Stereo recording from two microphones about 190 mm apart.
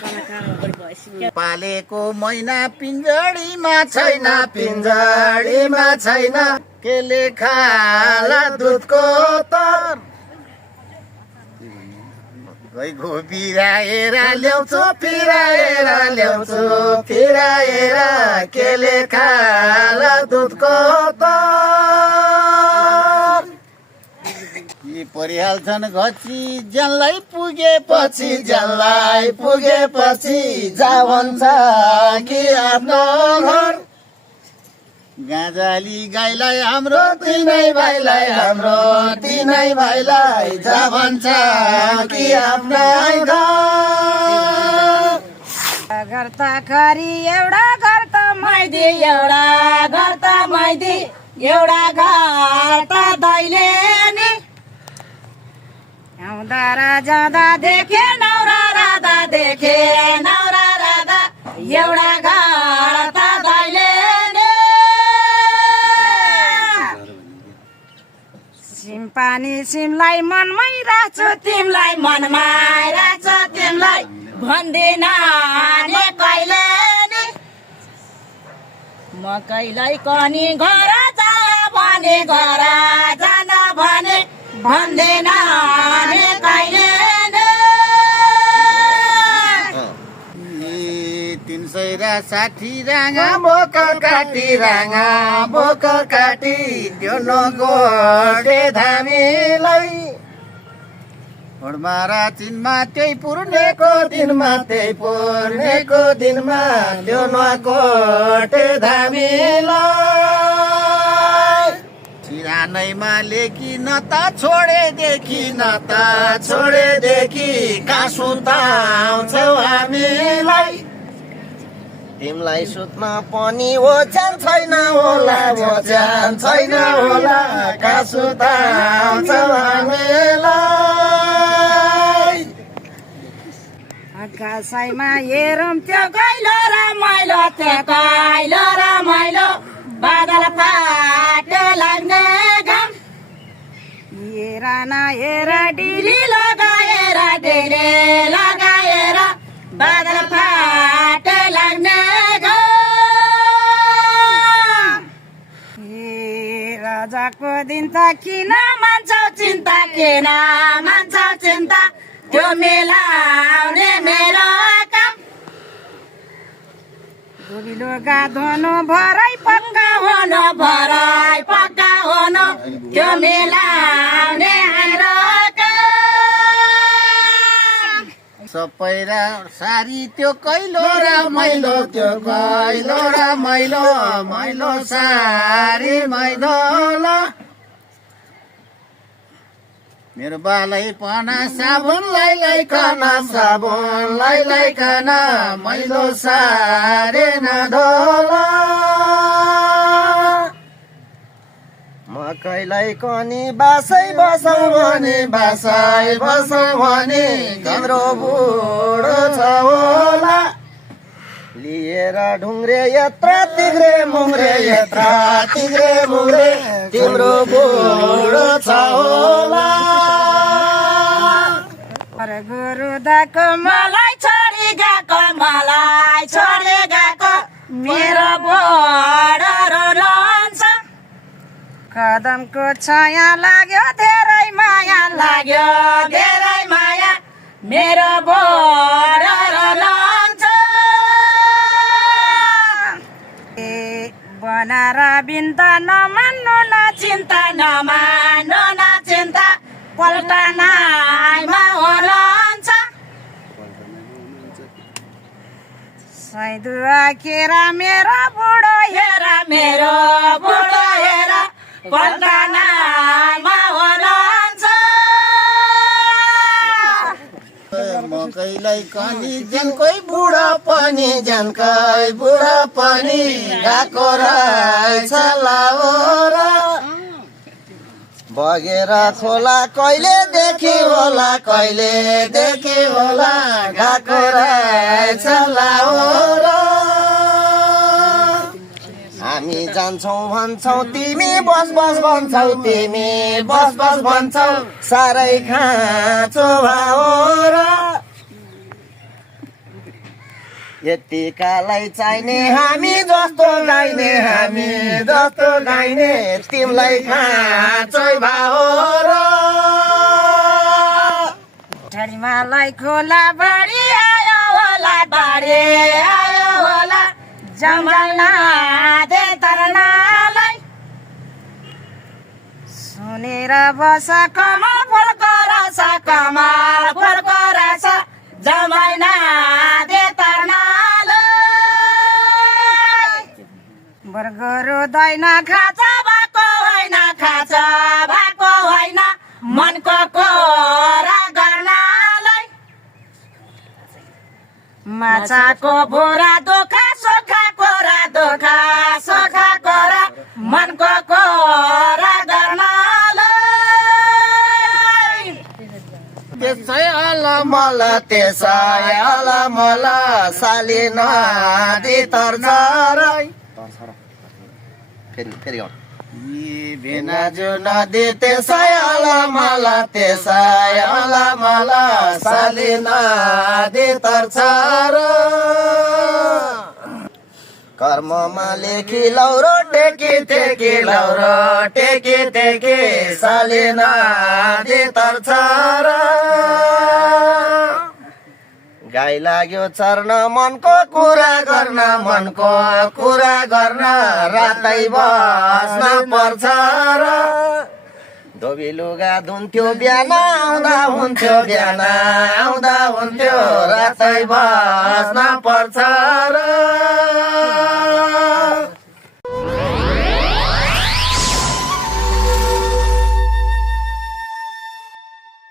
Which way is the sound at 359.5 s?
15° right (ahead or behind).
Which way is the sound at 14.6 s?
15° right (ahead or behind).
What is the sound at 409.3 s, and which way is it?
Music, centre (ahead or behind).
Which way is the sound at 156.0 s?
15° right (ahead or behind).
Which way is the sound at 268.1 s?
10° right (ahead or behind).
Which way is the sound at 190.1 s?
15° right (ahead or behind).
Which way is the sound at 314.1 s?
10° right (ahead or behind).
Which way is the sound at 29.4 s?
5° left (ahead or behind).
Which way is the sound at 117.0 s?
15° right (ahead or behind).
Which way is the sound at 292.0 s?
10° right (ahead or behind).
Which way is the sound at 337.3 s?
5° right (ahead or behind).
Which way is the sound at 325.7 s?
20° right (ahead or behind).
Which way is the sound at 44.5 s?
20° right (ahead or behind).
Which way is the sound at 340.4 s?
10° right (ahead or behind).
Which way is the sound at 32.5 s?
10° left (ahead or behind).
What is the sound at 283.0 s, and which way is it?
Mantra, 15° right (ahead or behind).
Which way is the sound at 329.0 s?
Centre (ahead or behind).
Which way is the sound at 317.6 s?
Centre (ahead or behind).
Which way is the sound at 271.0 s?
10° left (ahead or behind).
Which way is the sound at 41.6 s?
20° right (ahead or behind).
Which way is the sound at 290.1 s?
10° left (ahead or behind).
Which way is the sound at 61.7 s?
15° right (ahead or behind).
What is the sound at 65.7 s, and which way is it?
Vehicle, 10° right (ahead or behind).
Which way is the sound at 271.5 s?
10° right (ahead or behind).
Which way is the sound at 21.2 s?
5° right (ahead or behind).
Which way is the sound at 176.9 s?
45° right (ahead or behind).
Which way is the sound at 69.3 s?
5° left (ahead or behind).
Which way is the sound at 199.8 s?
10° left (ahead or behind).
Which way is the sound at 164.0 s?
20° right (ahead or behind).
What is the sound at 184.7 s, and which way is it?
Chant, 15° right (ahead or behind).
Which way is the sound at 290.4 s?
Centre (ahead or behind).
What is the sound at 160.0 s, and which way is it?
Female singing, 15° right (ahead or behind).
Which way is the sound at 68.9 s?
5° left (ahead or behind).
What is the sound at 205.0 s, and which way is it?
Chant, 15° right (ahead or behind).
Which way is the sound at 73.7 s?
10° right (ahead or behind).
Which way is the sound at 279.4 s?
5° left (ahead or behind).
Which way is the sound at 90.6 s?
25° right (ahead or behind).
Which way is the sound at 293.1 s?
20° right (ahead or behind).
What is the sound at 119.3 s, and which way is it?
Speech, 15° left (ahead or behind).